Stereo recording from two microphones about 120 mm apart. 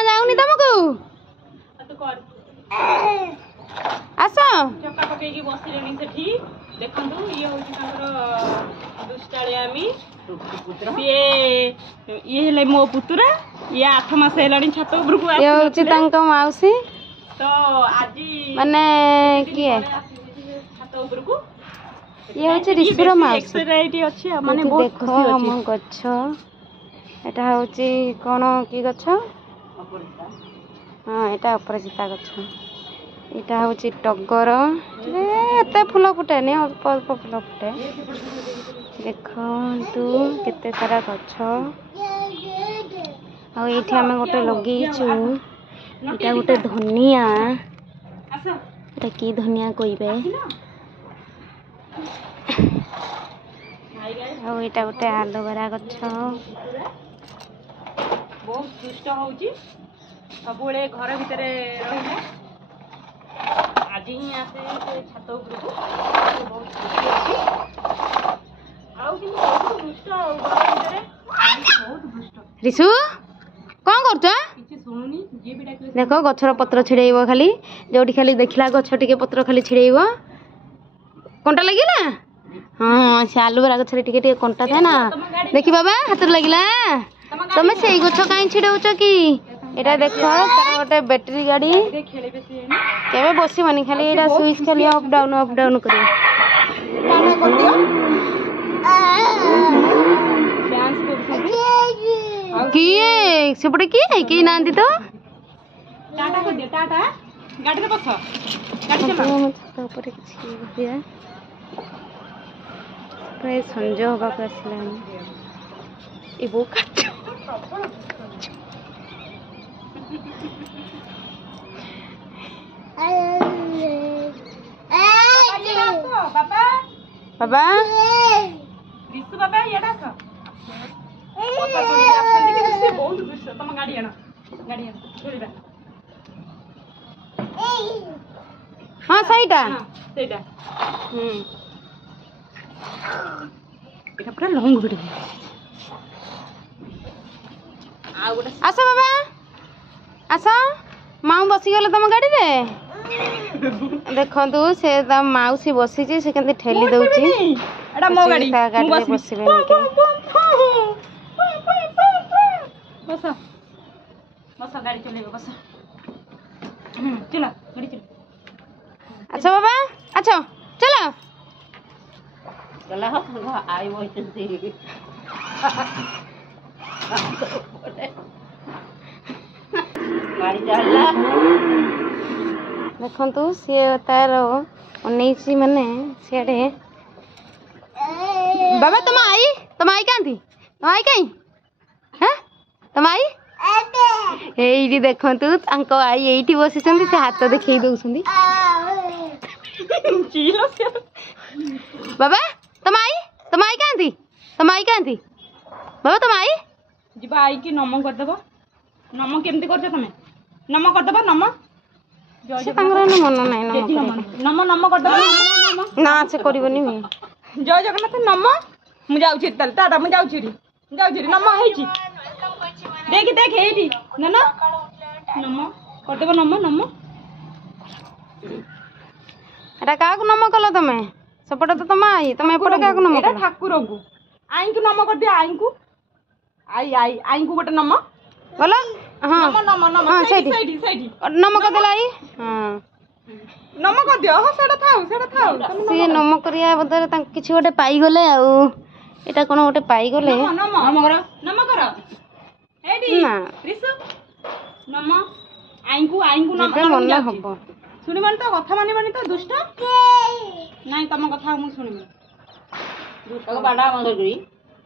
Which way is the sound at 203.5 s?
Centre (ahead or behind).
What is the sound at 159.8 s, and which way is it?
Synthetic singing, 25° left (ahead or behind).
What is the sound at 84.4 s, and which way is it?
Speech, 35° left (ahead or behind).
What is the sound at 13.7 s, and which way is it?
A man's voice, 85° right.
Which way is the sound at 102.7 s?
Centre (ahead or behind).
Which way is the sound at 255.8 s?
90° right.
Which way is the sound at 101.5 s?
30° left (ahead or behind).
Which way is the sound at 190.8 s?
10° left (ahead or behind).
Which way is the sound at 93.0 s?
5° right (ahead or behind).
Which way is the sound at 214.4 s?
30° left (ahead or behind).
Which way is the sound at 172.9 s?
5° left (ahead or behind).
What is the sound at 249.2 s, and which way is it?
A woman's voice, centre (ahead or behind).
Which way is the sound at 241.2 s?
5° right (ahead or behind).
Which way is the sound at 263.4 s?
40° left (ahead or behind).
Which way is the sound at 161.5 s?
20° left (ahead or behind).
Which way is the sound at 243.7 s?
25° right (ahead or behind).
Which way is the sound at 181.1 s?
20° right (ahead or behind).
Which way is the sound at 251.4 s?
90° right.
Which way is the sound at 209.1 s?
60° left (ahead or behind).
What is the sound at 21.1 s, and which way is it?
A man's voice, 90° right.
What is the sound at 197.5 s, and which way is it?
A woman's voice, 35° left (ahead or behind).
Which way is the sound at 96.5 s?
45° right (ahead or behind).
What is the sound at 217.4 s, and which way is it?
A woman's voice, 25° right (ahead or behind).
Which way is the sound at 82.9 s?
35° left (ahead or behind).